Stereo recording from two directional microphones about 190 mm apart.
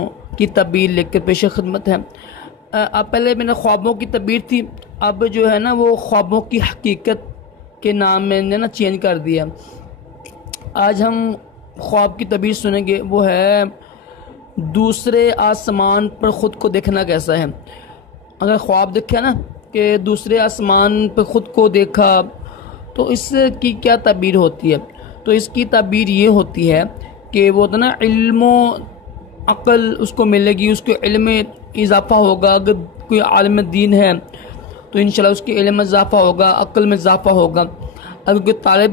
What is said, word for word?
की तबीर लेकर पेश खिदमत है। अब पहले मैंने ख्वाबों की तबीर थी, अब जो है ना वो ख्वाबों की हकीकत के नाम मैंने ना चेंज कर दिया। आज हम ख्वाब की तबीर सुनेंगे, वो है दूसरे आसमान पर ख़ुद को देखना कैसा है। अगर ख्वाब देखा ना कि दूसरे आसमान पर ख़ुद को देखा तो इसकी क्या तबीर होती है। तो इसकी तबीर ये होती है कि वो तो ना इल्मो अक़ल उसको मिलेगी, उसके इल्म में इजाफ़ा होगा। अगर कोई आलिम दीन है तो इंशाल्लाह उसके इल्म में इजाफ़ा होगा, अक़ल में इजाफ़ा होगा। अगर कोई तालिब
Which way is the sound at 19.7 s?
50° left (ahead or behind).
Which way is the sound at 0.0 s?
55° left (ahead or behind).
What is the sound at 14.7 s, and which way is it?
Speech, 55° left (ahead or behind).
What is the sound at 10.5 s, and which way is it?
Speech, 55° left (ahead or behind).